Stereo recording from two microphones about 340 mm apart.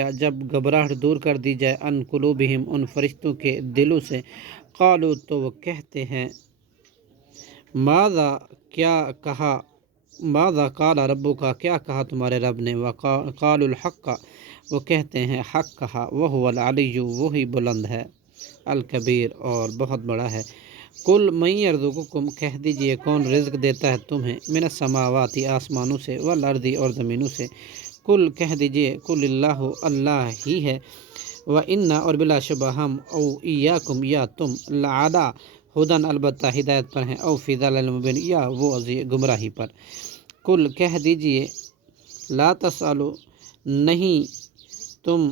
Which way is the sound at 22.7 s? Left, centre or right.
Right.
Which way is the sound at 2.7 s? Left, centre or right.
Right.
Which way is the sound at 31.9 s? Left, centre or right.
Right.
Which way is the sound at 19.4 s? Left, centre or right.
Right.